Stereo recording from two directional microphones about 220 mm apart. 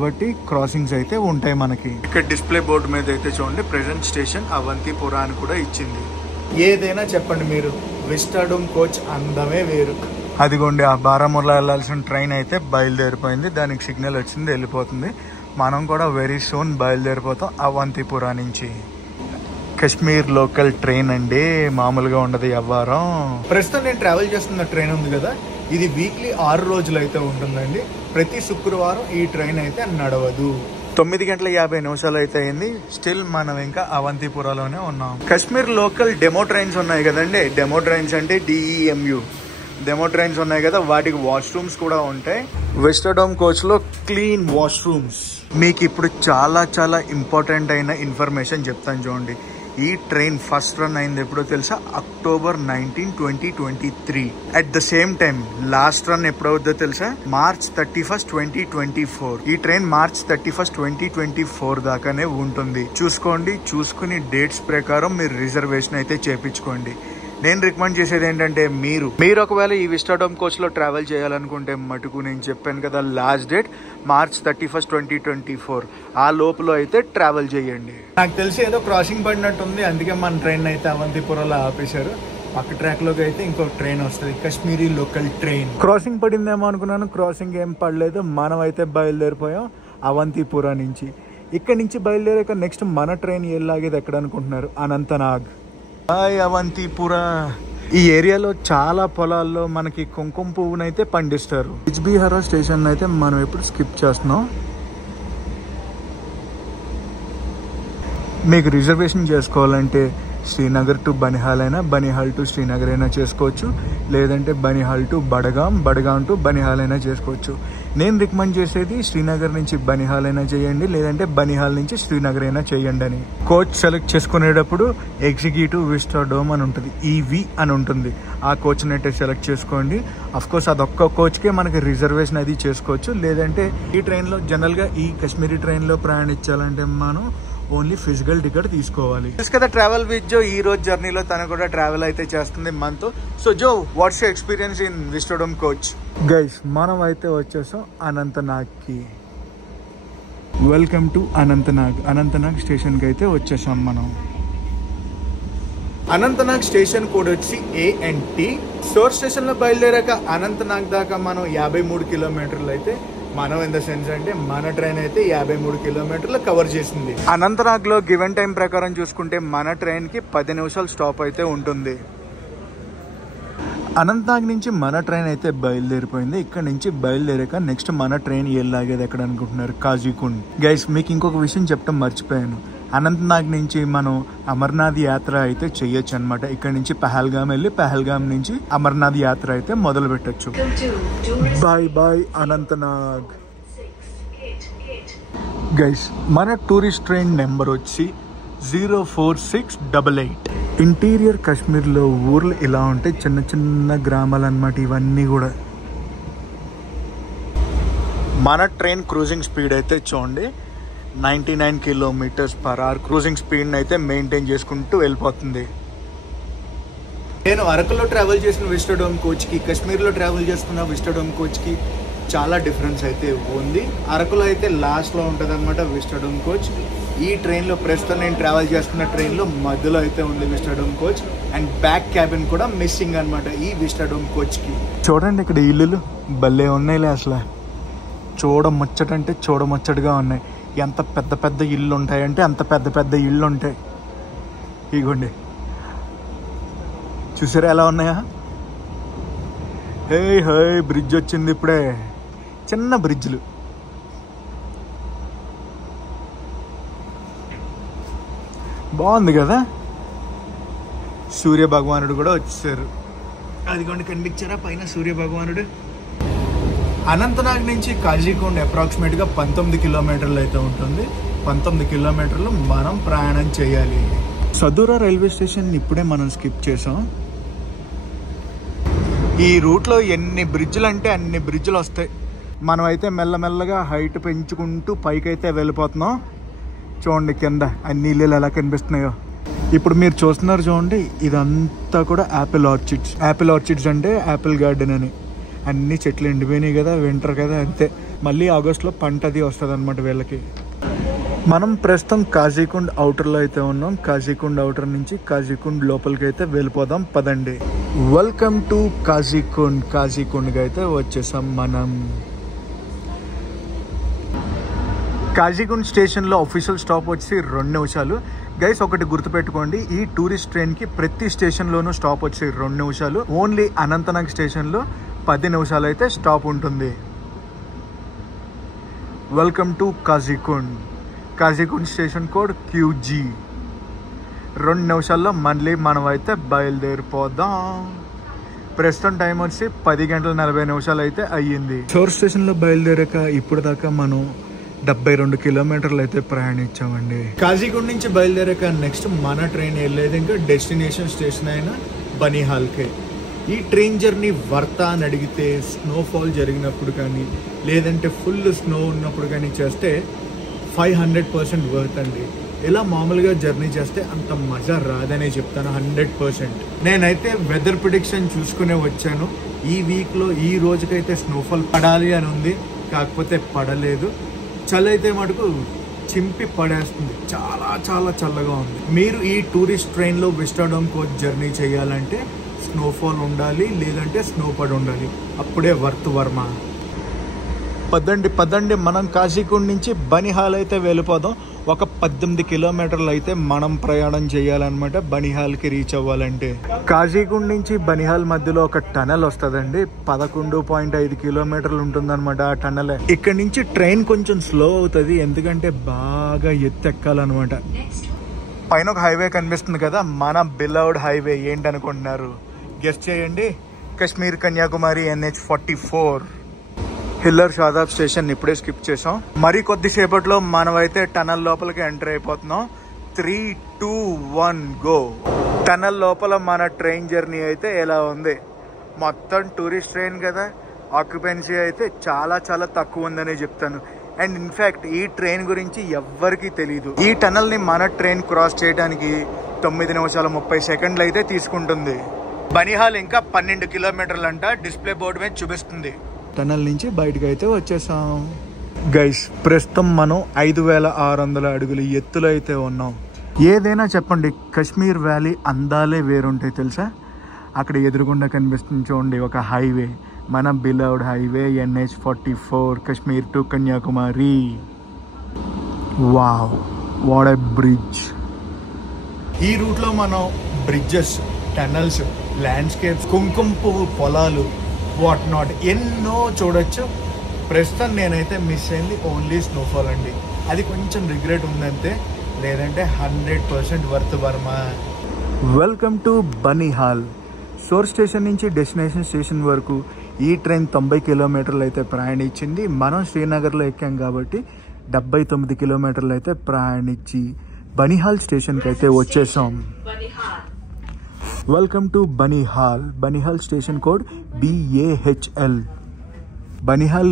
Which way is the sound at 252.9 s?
15° left (ahead or behind).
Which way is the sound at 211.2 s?
20° left (ahead or behind).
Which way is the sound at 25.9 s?
5° right (ahead or behind).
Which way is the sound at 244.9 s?
5° left (ahead or behind).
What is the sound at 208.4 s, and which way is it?
Speech, 20° left (ahead or behind).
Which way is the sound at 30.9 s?
10° left (ahead or behind).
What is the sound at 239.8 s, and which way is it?
Speech, centre (ahead or behind).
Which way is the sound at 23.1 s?
5° right (ahead or behind).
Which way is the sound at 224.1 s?
Centre (ahead or behind).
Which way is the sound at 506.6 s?
Centre (ahead or behind).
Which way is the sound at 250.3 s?
10° left (ahead or behind).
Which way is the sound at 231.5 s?
Centre (ahead or behind).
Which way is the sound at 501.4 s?
25° right (ahead or behind).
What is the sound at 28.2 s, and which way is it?
Speech, 5° right (ahead or behind).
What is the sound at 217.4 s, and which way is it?
Speech, centre (ahead or behind).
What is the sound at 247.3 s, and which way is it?
A man's voice, 15° left (ahead or behind).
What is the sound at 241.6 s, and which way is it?
Speech, centre (ahead or behind).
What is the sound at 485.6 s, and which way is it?
Speech, 15° right (ahead or behind).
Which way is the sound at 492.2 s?
Centre (ahead or behind).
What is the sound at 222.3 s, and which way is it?
Speech, centre (ahead or behind).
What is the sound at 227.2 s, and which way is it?
Speech, centre (ahead or behind).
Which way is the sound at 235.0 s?
10° left (ahead or behind).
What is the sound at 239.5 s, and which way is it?
Speech, 10° right (ahead or behind).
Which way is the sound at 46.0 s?
5° left (ahead or behind).